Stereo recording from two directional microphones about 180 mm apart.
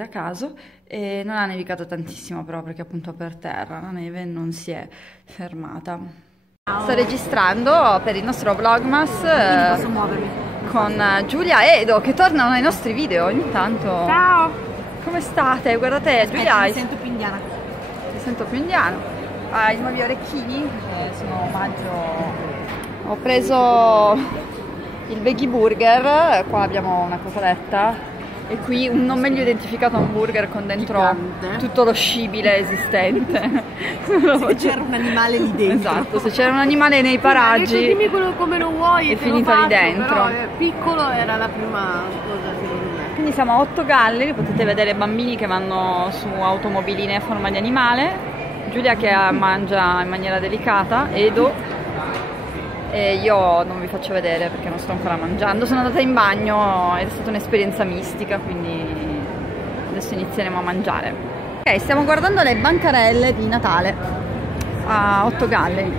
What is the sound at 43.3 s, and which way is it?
A woman's voice, 10° left (ahead or behind).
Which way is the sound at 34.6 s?
30° right (ahead or behind).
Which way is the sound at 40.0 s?
15° left (ahead or behind).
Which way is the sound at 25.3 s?
5° left (ahead or behind).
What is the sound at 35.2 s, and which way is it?
A woman's voice, 15° right (ahead or behind).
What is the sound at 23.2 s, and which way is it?
Speech, centre (ahead or behind).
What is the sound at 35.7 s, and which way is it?
Speech, centre (ahead or behind).